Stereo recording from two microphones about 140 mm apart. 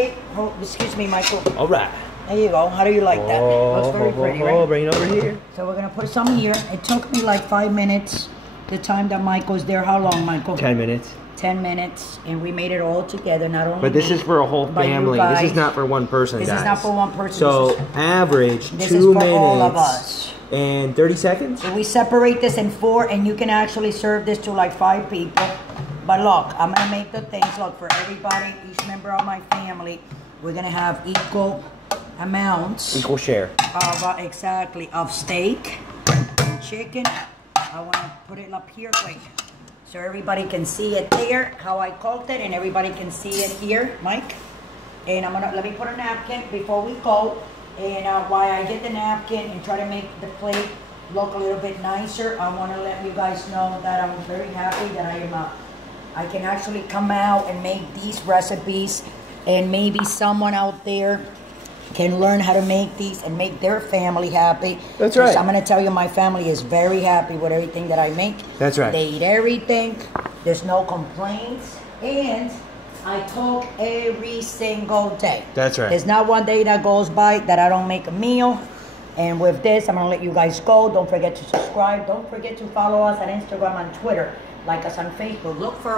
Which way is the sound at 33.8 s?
10° right (ahead or behind).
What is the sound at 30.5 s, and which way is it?
A man's voice, 30° right (ahead or behind).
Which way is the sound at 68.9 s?
35° right (ahead or behind).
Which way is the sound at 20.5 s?
30° left (ahead or behind).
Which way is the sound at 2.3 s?
50° left (ahead or behind).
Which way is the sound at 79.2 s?
25° right (ahead or behind).